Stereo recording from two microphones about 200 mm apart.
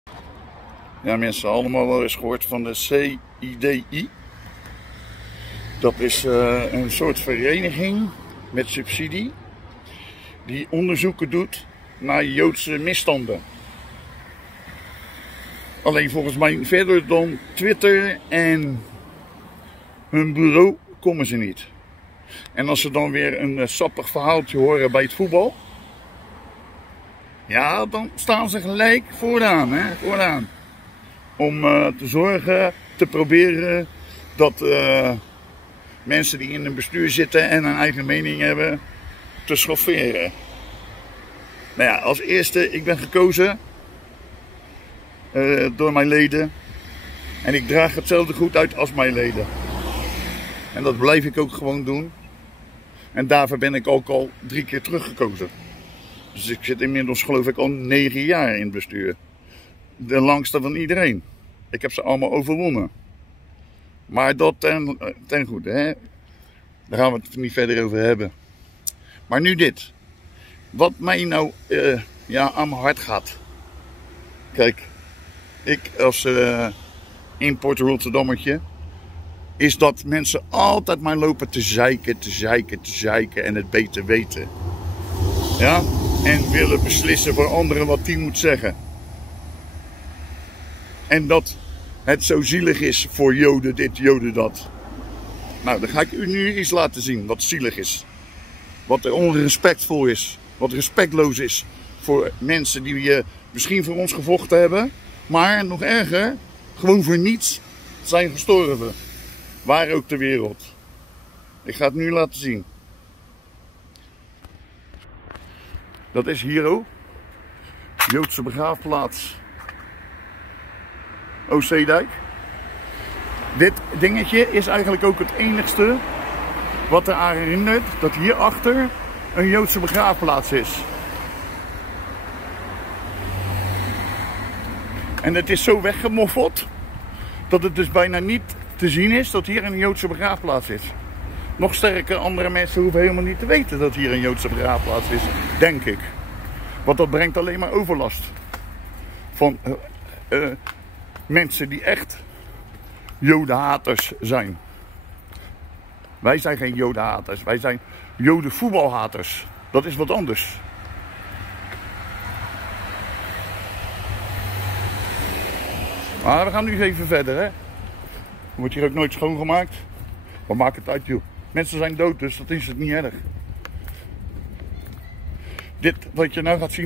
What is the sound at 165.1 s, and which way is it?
Vehicle, 65° right (ahead or behind).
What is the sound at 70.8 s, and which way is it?
Speech, centre (ahead or behind).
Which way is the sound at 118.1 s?
10° right (ahead or behind).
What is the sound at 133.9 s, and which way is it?
Vehicle, 60° right (ahead or behind).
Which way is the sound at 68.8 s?
Centre (ahead or behind).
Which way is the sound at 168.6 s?
5° right (ahead or behind).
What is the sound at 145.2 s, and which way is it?
Speech, 60° right (ahead or behind).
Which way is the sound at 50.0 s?
55° right (ahead or behind).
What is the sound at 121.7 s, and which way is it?
Speech, 10° right (ahead or behind).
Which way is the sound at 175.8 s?
10° right (ahead or behind).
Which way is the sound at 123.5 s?
10° right (ahead or behind).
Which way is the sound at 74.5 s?
10° left (ahead or behind).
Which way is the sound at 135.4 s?
5° right (ahead or behind).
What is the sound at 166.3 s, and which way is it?
Speech, 10° right (ahead or behind).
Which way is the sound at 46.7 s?
60° right (ahead or behind).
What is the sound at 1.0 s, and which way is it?
Speech, centre (ahead or behind).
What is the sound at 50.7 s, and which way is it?
Speech, centre (ahead or behind).